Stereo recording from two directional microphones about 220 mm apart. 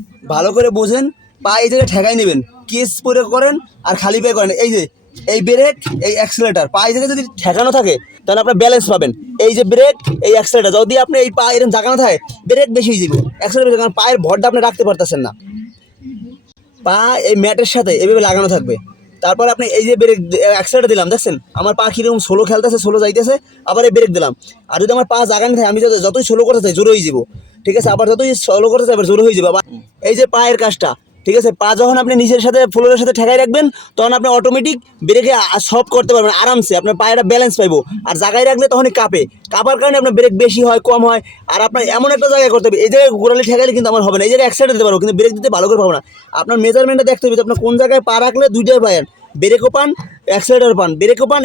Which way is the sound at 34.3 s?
25° left (ahead or behind).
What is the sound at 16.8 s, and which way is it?
Speech, 25° left (ahead or behind).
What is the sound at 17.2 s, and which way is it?
Speech, 20° left (ahead or behind).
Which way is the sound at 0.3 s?
25° left (ahead or behind).